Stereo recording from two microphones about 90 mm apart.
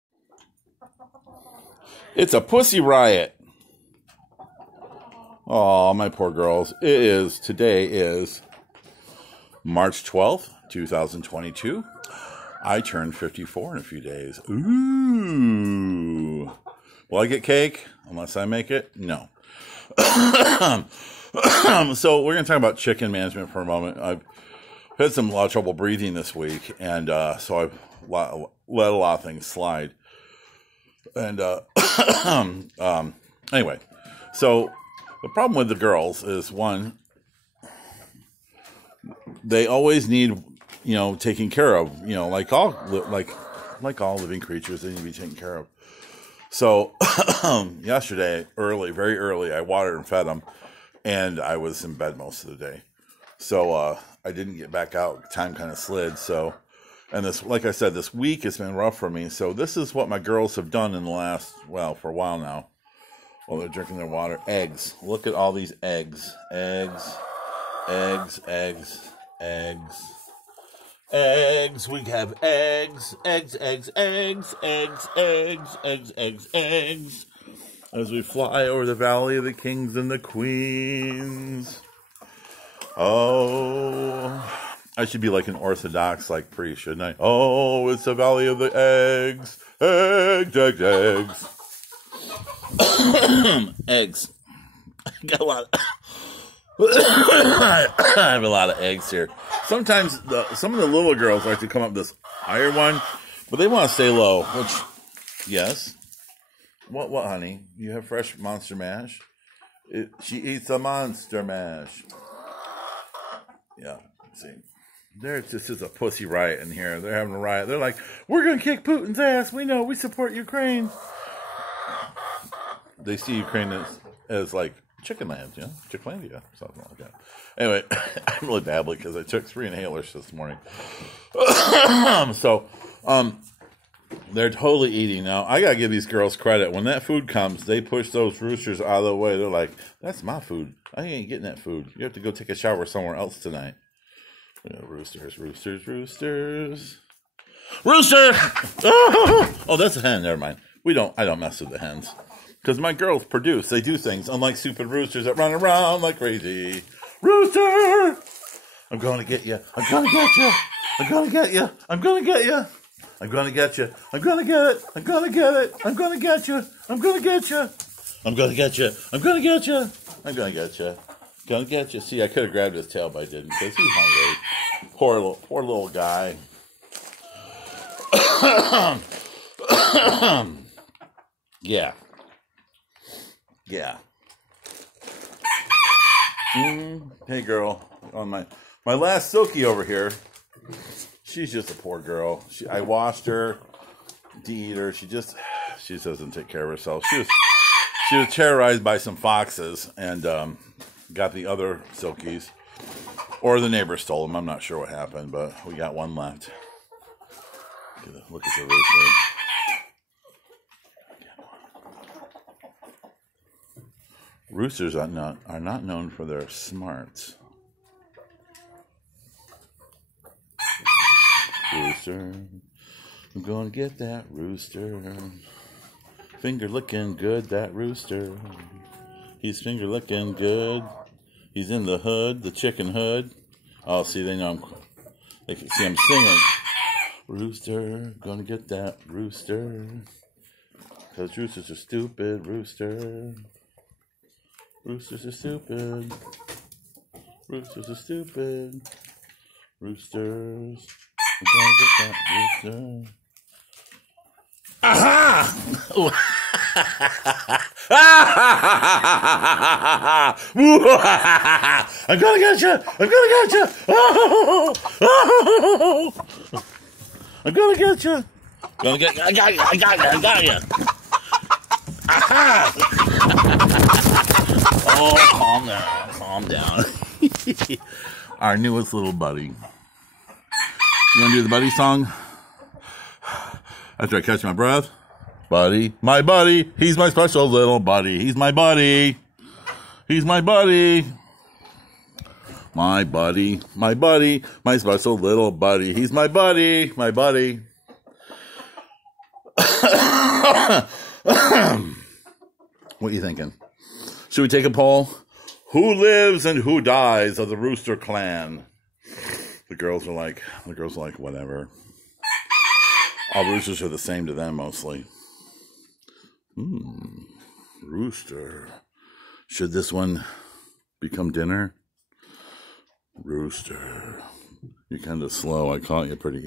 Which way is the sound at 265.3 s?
70° left (ahead or behind).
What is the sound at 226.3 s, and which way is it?
Speech, 55° left (ahead or behind).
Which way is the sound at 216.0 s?
15° left (ahead or behind).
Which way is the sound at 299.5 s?
20° left (ahead or behind).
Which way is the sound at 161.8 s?
15° left (ahead or behind).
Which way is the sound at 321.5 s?
55° left (ahead or behind).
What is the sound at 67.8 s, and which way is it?
Speech, 90° left.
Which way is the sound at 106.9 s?
25° left (ahead or behind).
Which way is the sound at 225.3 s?
65° left (ahead or behind).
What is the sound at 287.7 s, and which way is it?
A man's voice, 20° left (ahead or behind).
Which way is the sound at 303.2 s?
35° left (ahead or behind).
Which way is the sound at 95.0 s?
55° left (ahead or behind).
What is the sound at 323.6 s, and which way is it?
Speech, 80° left.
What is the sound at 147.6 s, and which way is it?
Speech, 90° left.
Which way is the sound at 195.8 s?
15° left (ahead or behind).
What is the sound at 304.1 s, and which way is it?
Speech, 40° left (ahead or behind).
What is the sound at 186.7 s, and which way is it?
Speech, 40° left (ahead or behind).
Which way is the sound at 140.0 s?
40° left (ahead or behind).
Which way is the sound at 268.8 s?
80° left.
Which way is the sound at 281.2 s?
10° left (ahead or behind).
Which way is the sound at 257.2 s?
5° left (ahead or behind).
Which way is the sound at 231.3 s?
90° left.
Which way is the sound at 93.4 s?
90° left.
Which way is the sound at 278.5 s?
25° left (ahead or behind).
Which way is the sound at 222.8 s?
50° left (ahead or behind).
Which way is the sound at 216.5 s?
Centre (ahead or behind).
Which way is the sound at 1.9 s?
10° left (ahead or behind).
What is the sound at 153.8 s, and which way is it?
Speech, 40° left (ahead or behind).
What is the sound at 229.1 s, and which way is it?
Speech, 90° left.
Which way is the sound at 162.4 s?
35° left (ahead or behind).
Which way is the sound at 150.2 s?
50° left (ahead or behind).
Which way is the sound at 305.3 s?
35° left (ahead or behind).